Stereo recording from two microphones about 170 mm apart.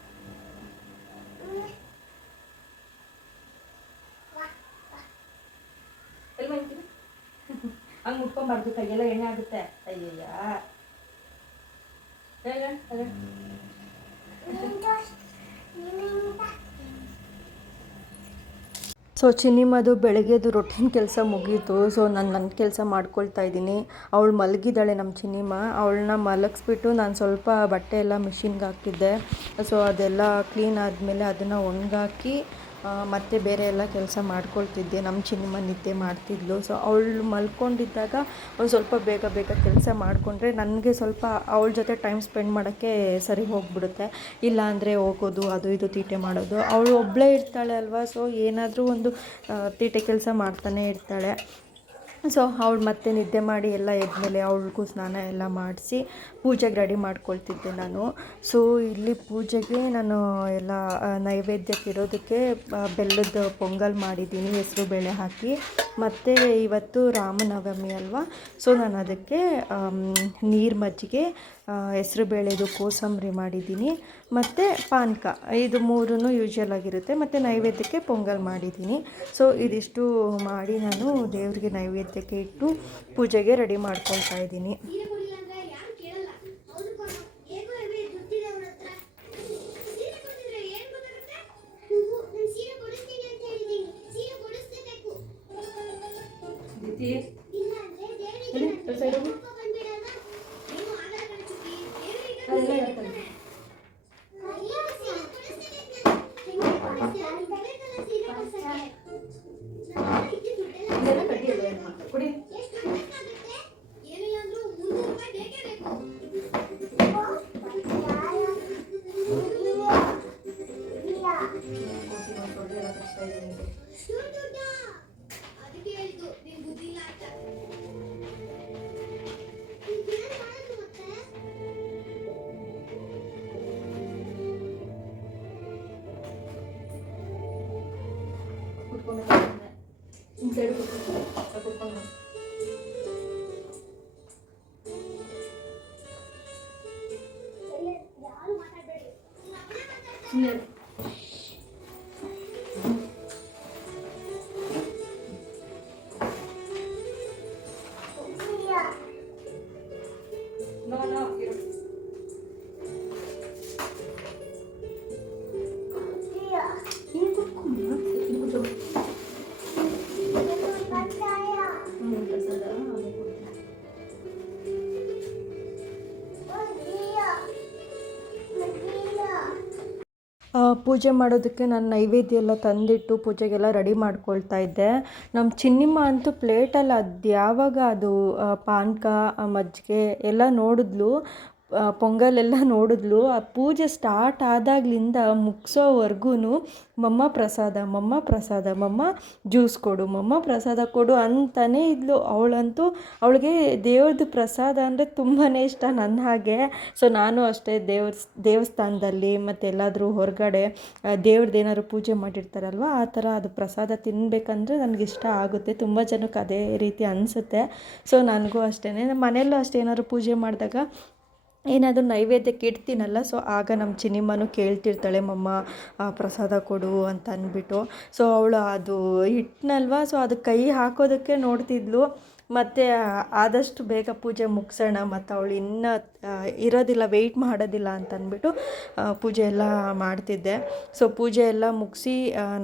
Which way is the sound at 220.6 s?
5° right (ahead or behind).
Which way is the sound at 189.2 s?
15° right (ahead or behind).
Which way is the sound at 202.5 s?
40° right (ahead or behind).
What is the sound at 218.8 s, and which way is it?
Speech, 5° left (ahead or behind).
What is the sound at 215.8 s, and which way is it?
Speech, 35° right (ahead or behind).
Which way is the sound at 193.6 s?
35° right (ahead or behind).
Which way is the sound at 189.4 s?
25° right (ahead or behind).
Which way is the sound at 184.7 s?
10° right (ahead or behind).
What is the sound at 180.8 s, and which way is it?
A woman's voice, 20° left (ahead or behind).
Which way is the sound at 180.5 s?
35° left (ahead or behind).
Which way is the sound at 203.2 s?
15° right (ahead or behind).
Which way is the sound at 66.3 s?
10° left (ahead or behind).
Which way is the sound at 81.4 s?
10° left (ahead or behind).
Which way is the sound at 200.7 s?
30° right (ahead or behind).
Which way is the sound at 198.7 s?
30° right (ahead or behind).